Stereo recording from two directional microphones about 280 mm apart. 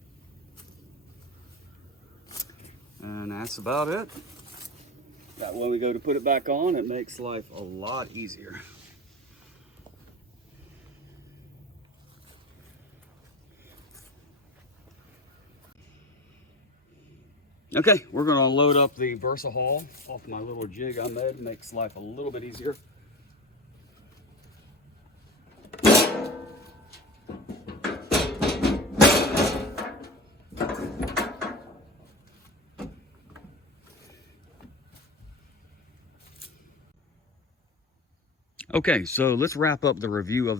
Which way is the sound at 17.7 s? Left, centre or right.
Centre.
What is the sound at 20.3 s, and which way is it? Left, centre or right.
Keys jangling, left.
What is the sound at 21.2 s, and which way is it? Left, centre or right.
Speech, left.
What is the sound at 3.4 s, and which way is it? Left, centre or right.
Speech, centre.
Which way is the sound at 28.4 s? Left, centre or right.
Left.